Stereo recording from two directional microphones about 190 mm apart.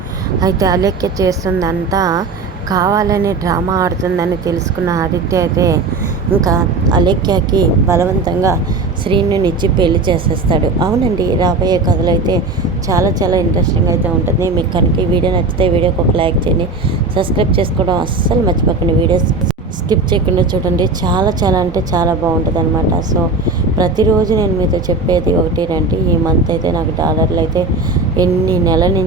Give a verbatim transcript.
అయితే అలేఖ్య చేస్తుందంతా కావాలని డ్రామా ఆడుతుందని తెలుసుకున్న ఆదిత్య అయితే ఇంకా అలేఖ్యకి బలవంతంగా శ్రీనునిచ్చి పెళ్లి చేసేస్తాడు. అవునండి, రాబోయే కథలు అయితే చాలా చాలా ఇంట్రెస్టింగ్ అయితే ఉంటుంది. మీకు కనుక ఈ వీడియో నచ్చితే వీడియోకి ఒక లైక్ చేయండి, సబ్స్క్రైబ్ చేసుకోవడం అస్సలు మర్చిపోకండి, వీడియోస్ స్కిప్ చేయకుండా చూడండి. చాలా చాలా అంటే చాలా బాగుంటుంది అనమాట. సో ప్రతిరోజు నేను మీతో చెప్పేది ఒకటి రండి, ఈ మంత్ అయితే నాకు డాలర్లు అయితే ఎన్ని నెలల నుంచి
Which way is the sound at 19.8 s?
20° right (ahead or behind).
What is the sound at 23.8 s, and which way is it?
A woman's voice, 20° right (ahead or behind).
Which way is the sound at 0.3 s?
20° right (ahead or behind).